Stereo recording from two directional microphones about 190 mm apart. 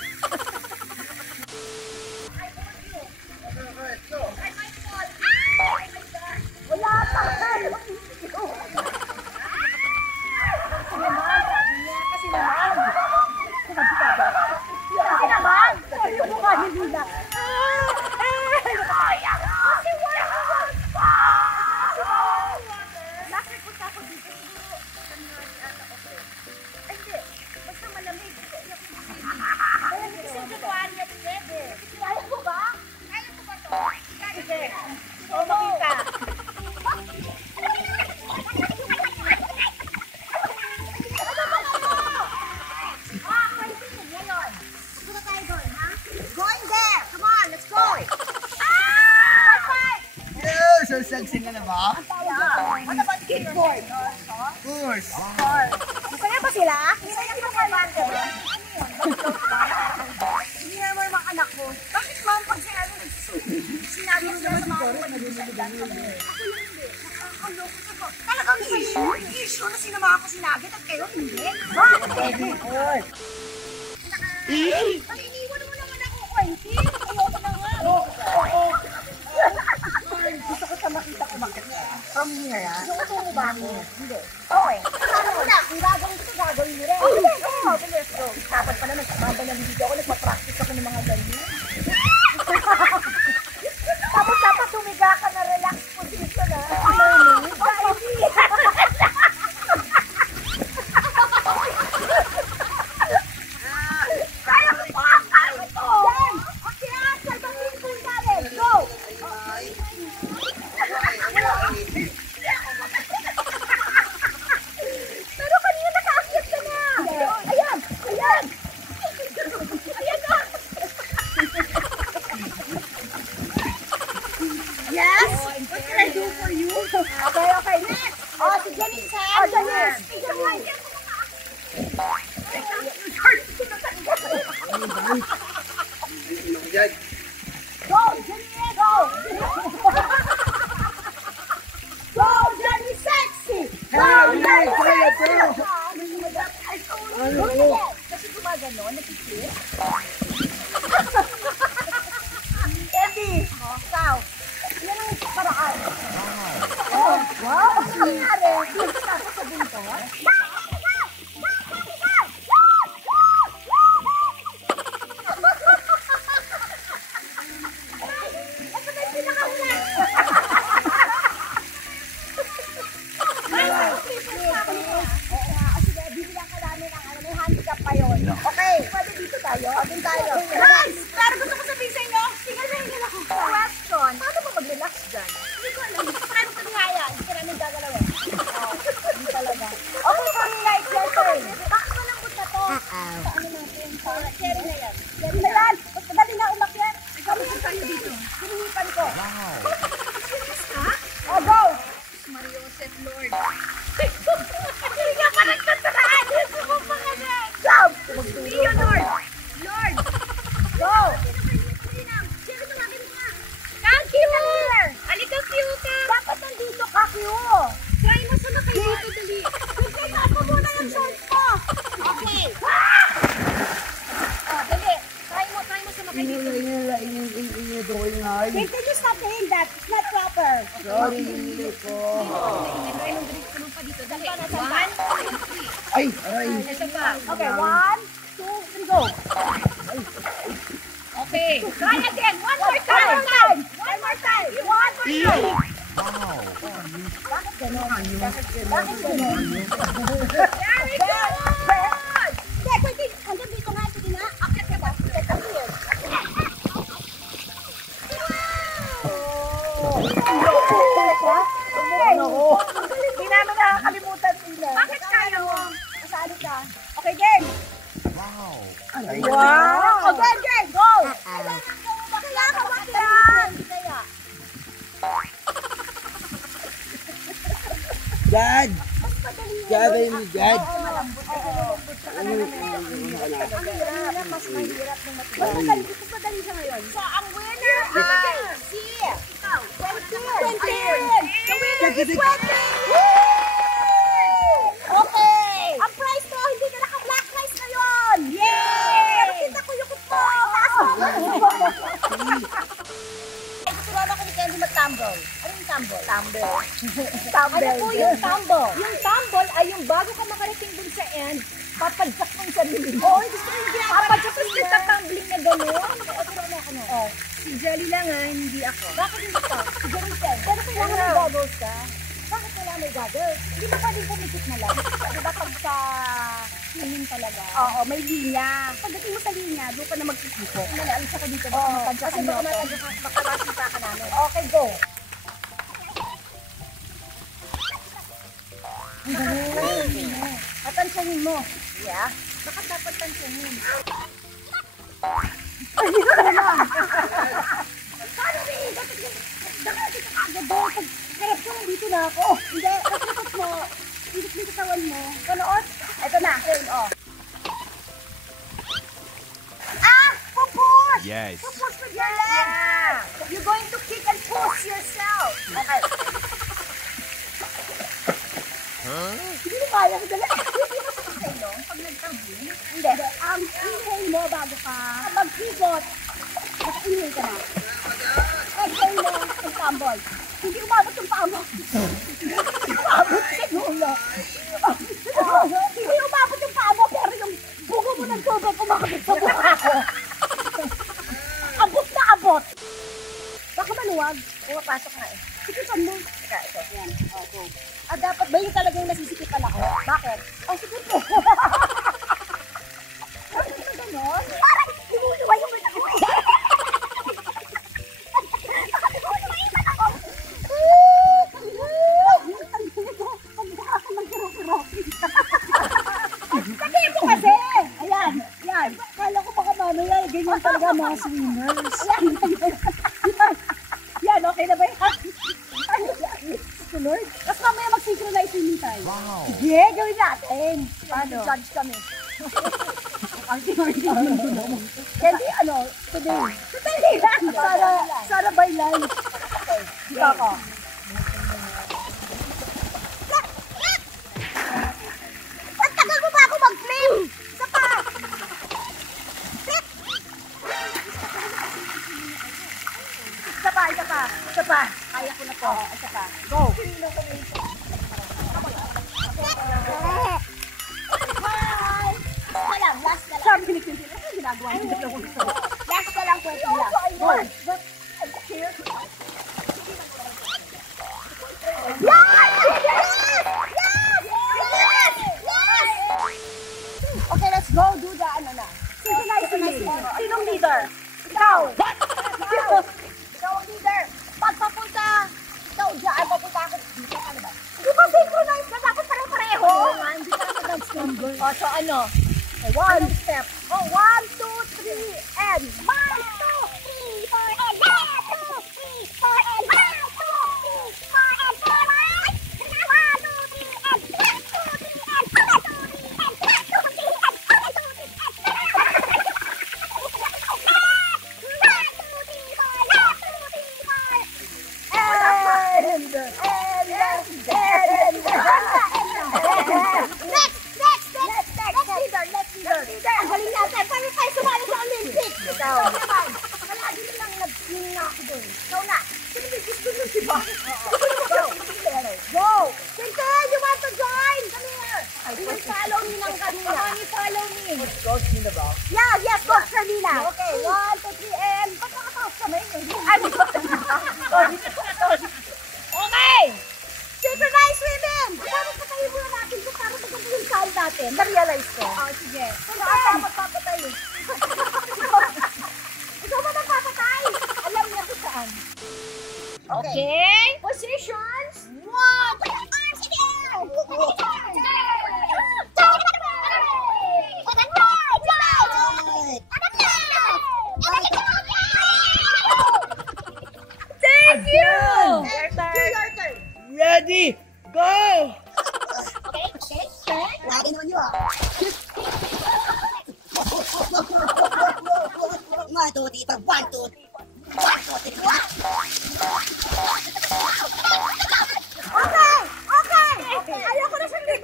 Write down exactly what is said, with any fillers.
Sexy na na ba? Yeah. Ano ba skateboard? Course. Masaya ba sila? Masaya ba sila? Ano yun? Hindi naman mga anak ko. Bakit ma'am pag sinabi sinabi mo naman sa mga mag-isagdan kami? Ako hindi. Nakakaloko sa ko. Talagang issue. Issue na sinama ako sinagit at kayo hindi. Bakit? Iniwan mo naman ako, Quentin. Ayoko na nga. Oo. Gusto ko sa makita ko makita. From here, ha? Gusto mo ba ako? Hindi. Okay. Ano mo na? Kung gagawin ko, gagawin mo rin. Okay. Oo, let's go. Dapat pa na nagpapanda ng video ako, nagpa-practice ako ng mga ganyan. Tapos dapat tumiga ka na relax position, ha? Learning. Kaya ko po ang kaya ko. Yan! Okay, ha? Salbahin ko yung galing. Go! Pero kanina nakaakyat ka na. Ayan, ayan. Ayan na. Yes? What can I do for you? Okay, okay. Next. Oh, si Janice, ha? Oh, Janice. Si Janice. Go, Janice. Go. Go, Johnny Sexy! Go, Johnny Sexy! I told you! Kasi gumagano, nakikip. Eddie! Ikaw! Yan ang paraan. Oh, wow! Ang nangyari, hindi ka sa buntot. Okay, pwede dito tayo. Doon tayo. Guys, pero gusto ko sabihin sa inyo, tingnan na hindi ako. Question, paano ba mag-relax dyan? Hindi ko alam. Paano sa nihaya? Hindi ka namin gagalawin. Oo, hindi talaga. Okay, kami like lesson. Bakit malambot na to? Sa ano natin? Sa cherry na yan. Cherry na yan. Basta dali na umakyat. Kami sa tayo dito. Sinihipan ko. Wow. Serious ka? Oh, go! Mario Joseph Lord. Hindi ka pa nagtataraan. Gusto pa ka na. Jump! Magbiro, Lord! Lord! Go! Sino tumagin ka? Kaki mo! Alika, Kyuka! Dapat nandito ka, Kyu! Try mo sa nakay dito, dali! Kaya ako muna yung shorts ko! Okay! Oh, dali! Try mo, try mo sa nakay dito. Wait, can you stop saying that? It's not proper. Sorry, hindi ko. Try mo, ganit pa dito. Dali! One, two, three. Ay! Aray! Okay, one, two, three, go! Okay, try again! One more time! One more time! One more time! One more time! Wow! Bakit gano'n? Bakit gano'n? Very good! Hindi, pwede, hanggang dito nga, sige na. Akit ka ba? Akit ka here. Hindi namin nakakalimutan sila. Bakit kaya mo? Kasali ka. Okay, game! Wow! Wow! Okay, game! Go! Bakla ka, bakla! Dad! Dad, ay ni Dad! Ang hirap, mas mahirap ng matigas. Gusto pa dali siya ngayon. So, ang winner ay si Quentin! The winner is Quentin! Okay! Ang prize mo, hindi ka naka-black prize ngayon! Yay! Nakita ko yung kupo! Taas mo! Sumama ko ni Candy mag-tumble. Ano yung tumble? Tumble. Tumble. Ano po yung tumble? Yung tumble ay yung bago ka makarating dun sa end, papadyak mong sarili mo. Oo, gusto ko yung ginagawa. Papadyak mo yung tumbling na gano'n. Oh, si Jelly lang ha, hindi ako. Bakit hindi ka? Si Jelly Chen. Pero kailangan may goggles ka. Bakit kailangan may goggles? Hindi mo pwedeng pumikit na lang. Diba pag sa swimming talaga? Oo, may linya. Pagdating mo sa linya, doon ka na magkikiko. Nalaalis ako dito. Oo, kasi baka matadyak ka, baka makita ka namin. Okay, go. Ang galing. Patansyahin mo. Yeah. Bakit dapat tansyahin? Ay, dito na lang. Paano rin? Nakakita ka agad ba? Pagkarap ko, nandito na ako. Hindi, nakikot mo. Ikot mo katawan mo. Panood? Ito na. Oh. Ah! Pupush! Yes. Pupush with your legs. Yeah. You're going to kick and push yourself. Okay. Huh? Hindi mo kaya. Hindi mo sa kayo pag nagtabing. Hindi. Ang inhale mo bago ka mag-ikot. Naka-inhale ka na. Exhale mo ang tumble. Hindi umabot yung paa mo. Hindi umabot sa dulo. Hindi umabot yung paa mo, pero yung bugo mo ng tubig umakabot sa buka ko. Abot na abot. Baka maluwag. Pumapasok na eh. Sikipan mo. Ika, ito. Yan. O, go. Ah, dapat ba yung talagang nasisikipan ako? Bakit? Oh, sikip mo. Bakit ito gano'n? Parang lumuliwa yung mata ko. Sabi mo kasi! Ayan, ayan. Kala ko baka mamaya, ganyan talaga mga swimmers. Ayan, ayan. Yan, okay na ba yan? Lord. Tapos mamaya mag-synchronize swimming tayo. Wow! Sige, gawin natin. Paano? Judge kami. Candy, ano? Today. Today lang. Sara, Sara by lunch. Okay. Dito ako. Ang tagal mo ba ako mag-flip? Isa pa! Flip! Isa pa, isa pa. Isa pa. Kaya ko na to. Isa pa. Go! Hi! Wala, last ka lang. Sabi ni Candy, ano yung ginagawa niyo? Last ka lang, pwede lang. Go! But, I'm scared. Yes! Yes! Yes! Yes! Yes! Okay, let's go do the ano na. Synchronize swimming. Sinong leader? Ikaw! Ikaw! Ikaw ang leader! Pagpapunta! Ikaw dyan! Papunta ako dito. Ano ba? Hindi ba synchronize ka? Dapat pare-pareho! Hindi ka na nag-number. O, so ano? One step. Oh, one, two, three, and one, two, three, four, and one, two, three, four, and one, two, three, four, and four, one, two, three, and one, two, three, and one, two, three, and one, two, three, and one, two, three, and and and next, next, next, next leader, next leader. Ang galing natin. Paano tayo sumali sa Olympics? Ikaw. Malagi na lang nag-swing na ako doon. Ikaw na. Sino may gusto nyo si Bob? Go. Go. Sinte, you want to join? Come here. You follow me ng kanina. Come on, you follow me. Go, Sina ba? Yeah, yes, go, Karina. Okay, one, two, three, and ba't nakataos kami? I'm sorry. Sorry. Okay. Synchronize swimming! Dapat patayin muna natin ito para maganda yung sound natin. Na-realize ko. Oo, sige. Kung dapat papatay. Ikaw ba magpapatay? Alam niya kung saan. Okay. Positions. One. Put your arms in the air. Thank you! Your turn. Your turn. Ready, go! Okay, okay, turn. Lagi naman yun. One, two, three, four. One, two, three, four. One, two, three, four. Okay, okay. Ayoko na siyang dito.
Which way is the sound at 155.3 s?
15° right (ahead or behind).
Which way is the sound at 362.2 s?
15° left (ahead or behind).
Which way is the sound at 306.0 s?
5° right (ahead or behind).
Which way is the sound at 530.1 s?
Centre (ahead or behind).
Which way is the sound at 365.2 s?
Centre (ahead or behind).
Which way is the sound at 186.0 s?
Centre (ahead or behind).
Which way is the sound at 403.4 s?
25° left (ahead or behind).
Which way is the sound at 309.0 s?
10° left (ahead or behind).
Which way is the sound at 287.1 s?
5° left (ahead or behind).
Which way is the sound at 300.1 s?
10° left (ahead or behind).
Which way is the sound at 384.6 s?
Centre (ahead or behind).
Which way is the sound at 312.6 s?
10° left (ahead or behind).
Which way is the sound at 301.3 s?
5° left (ahead or behind).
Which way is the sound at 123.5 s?
Centre (ahead or behind).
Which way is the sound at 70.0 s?
Centre (ahead or behind).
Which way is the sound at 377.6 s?
55° right (ahead or behind).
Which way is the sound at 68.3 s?
Centre (ahead or behind).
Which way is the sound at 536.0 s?
Centre (ahead or behind).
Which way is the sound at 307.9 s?
10° left (ahead or behind).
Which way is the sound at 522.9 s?
5° right (ahead or behind).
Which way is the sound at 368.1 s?
Centre (ahead or behind).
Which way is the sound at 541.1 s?
10° right (ahead or behind).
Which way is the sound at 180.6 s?
15° left (ahead or behind).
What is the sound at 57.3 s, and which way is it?
Speech, 10° left (ahead or behind).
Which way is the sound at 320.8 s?
10° right (ahead or behind).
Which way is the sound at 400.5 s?
Centre (ahead or behind).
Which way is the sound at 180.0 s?
Centre (ahead or behind).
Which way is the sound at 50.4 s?
Centre (ahead or behind).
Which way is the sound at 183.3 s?
5° right (ahead or behind).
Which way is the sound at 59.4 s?
10° left (ahead or behind).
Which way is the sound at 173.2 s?
Centre (ahead or behind).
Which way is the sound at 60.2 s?
Centre (ahead or behind).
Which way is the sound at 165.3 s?
25° right (ahead or behind).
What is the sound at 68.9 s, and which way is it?
Ratchet, centre (ahead or behind).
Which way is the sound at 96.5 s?
Centre (ahead or behind).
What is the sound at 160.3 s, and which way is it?
Splash, 15° right (ahead or behind).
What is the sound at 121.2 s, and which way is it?
Chicken, centre (ahead or behind).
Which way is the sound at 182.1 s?
5° left (ahead or behind).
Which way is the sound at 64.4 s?
60° right (ahead or behind).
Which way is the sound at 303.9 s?
Centre (ahead or behind).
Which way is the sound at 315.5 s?
Centre (ahead or behind).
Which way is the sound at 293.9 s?
50° right (ahead or behind).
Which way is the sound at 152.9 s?
Centre (ahead or behind).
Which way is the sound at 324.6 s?
Centre (ahead or behind).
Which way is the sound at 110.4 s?
Centre (ahead or behind).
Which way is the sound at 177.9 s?
5° right (ahead or behind).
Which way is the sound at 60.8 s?
15° left (ahead or behind).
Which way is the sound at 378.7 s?
Centre (ahead or behind).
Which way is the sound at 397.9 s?
5° right (ahead or behind).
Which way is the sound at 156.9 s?
15° right (ahead or behind).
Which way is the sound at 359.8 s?
15° left (ahead or behind).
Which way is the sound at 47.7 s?
15° right (ahead or behind).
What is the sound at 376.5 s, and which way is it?
Water, centre (ahead or behind).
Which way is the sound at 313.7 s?
Centre (ahead or behind).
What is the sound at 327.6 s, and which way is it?
Frying, 5° right (ahead or behind).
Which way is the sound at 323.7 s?
65° right (ahead or behind).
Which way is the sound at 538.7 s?
Centre (ahead or behind).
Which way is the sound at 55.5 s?
Centre (ahead or behind).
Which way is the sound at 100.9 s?
20° right (ahead or behind).